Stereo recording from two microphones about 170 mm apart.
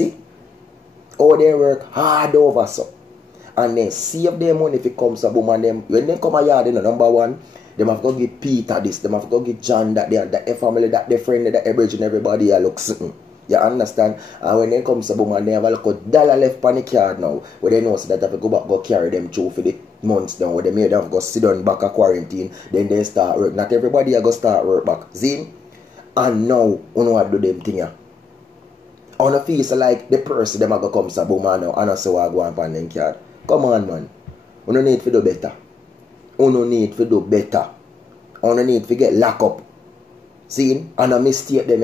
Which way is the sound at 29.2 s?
20° right (ahead or behind).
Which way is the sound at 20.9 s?
20° right (ahead or behind).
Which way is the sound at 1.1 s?
25° right (ahead or behind).